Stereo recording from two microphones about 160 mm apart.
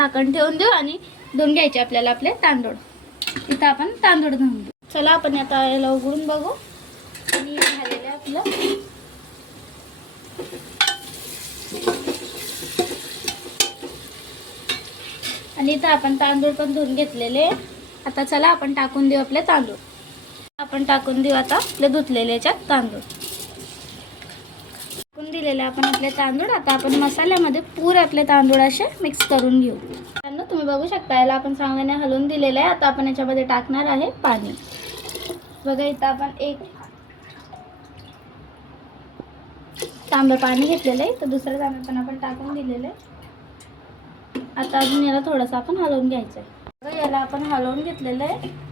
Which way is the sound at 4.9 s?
45° left (ahead or behind).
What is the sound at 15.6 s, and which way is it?
A woman's voice, 70° left (ahead or behind).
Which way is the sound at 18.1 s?
90° left.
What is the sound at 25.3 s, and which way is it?
A woman's voice, 45° left (ahead or behind).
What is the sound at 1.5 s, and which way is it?
A woman's voice, 65° left (ahead or behind).